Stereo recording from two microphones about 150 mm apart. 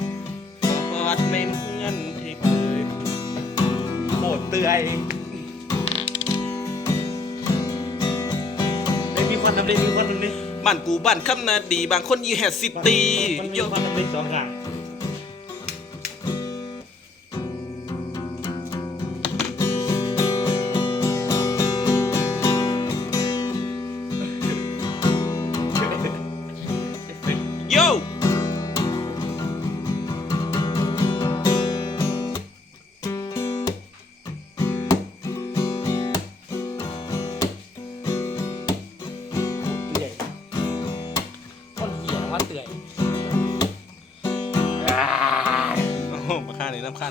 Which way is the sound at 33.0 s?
20° left (ahead or behind).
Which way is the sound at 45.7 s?
20° left (ahead or behind).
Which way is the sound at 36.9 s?
30° left (ahead or behind).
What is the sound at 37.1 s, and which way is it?
Music, 20° left (ahead or behind).